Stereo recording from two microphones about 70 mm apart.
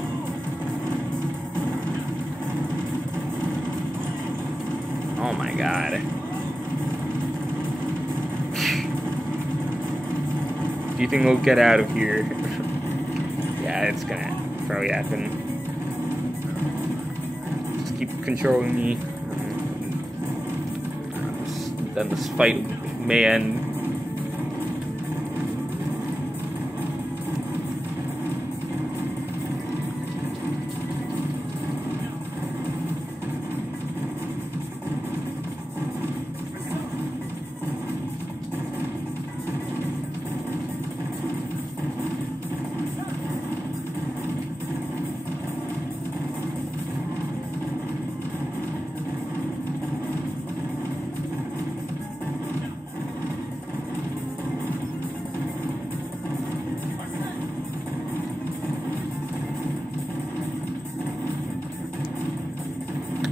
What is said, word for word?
Oh my god. Do you think we'll get out of here? Yeah, it's gonna probably happen. Just keep controlling me. Then this fight may end.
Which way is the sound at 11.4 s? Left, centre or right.
Centre.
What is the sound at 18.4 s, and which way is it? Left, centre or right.
Speech, centre.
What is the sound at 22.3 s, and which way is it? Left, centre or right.
Speech, centre.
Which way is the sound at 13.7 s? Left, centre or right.
Centre.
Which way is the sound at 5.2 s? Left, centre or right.
Centre.